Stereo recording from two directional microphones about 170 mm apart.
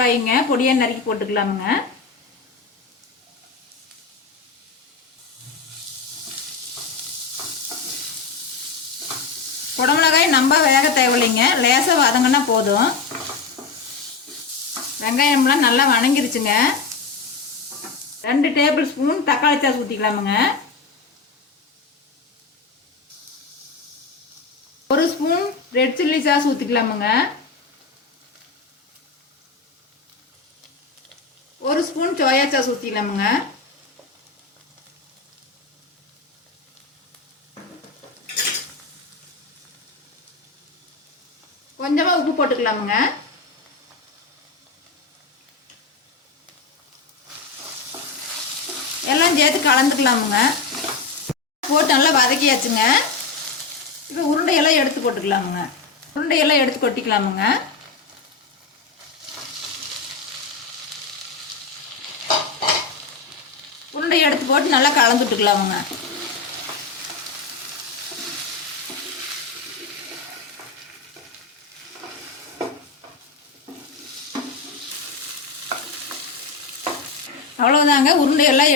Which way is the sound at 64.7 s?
70° left (ahead or behind).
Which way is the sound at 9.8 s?
75° left (ahead or behind).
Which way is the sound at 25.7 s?
70° left (ahead or behind).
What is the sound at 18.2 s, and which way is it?
Speech, 70° left (ahead or behind).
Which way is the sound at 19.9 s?
80° left.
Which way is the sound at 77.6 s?
55° left (ahead or behind).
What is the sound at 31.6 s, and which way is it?
Speech, 55° left (ahead or behind).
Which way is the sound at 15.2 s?
60° left (ahead or behind).